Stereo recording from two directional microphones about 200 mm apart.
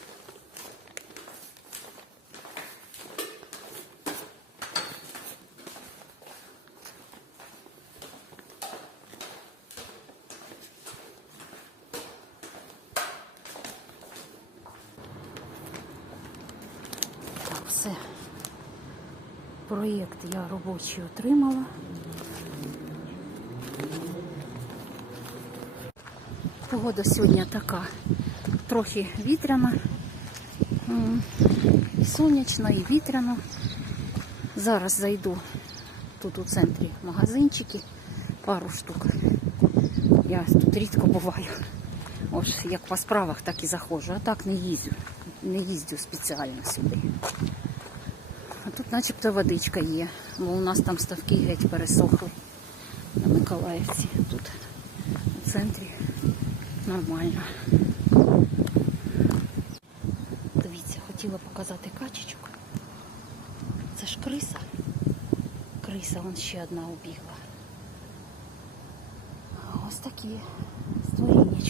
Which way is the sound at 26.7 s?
15° left (ahead or behind).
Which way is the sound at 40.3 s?
15° left (ahead or behind).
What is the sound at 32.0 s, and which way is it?
Speech, 20° left (ahead or behind).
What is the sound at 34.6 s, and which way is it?
Speech, 15° left (ahead or behind).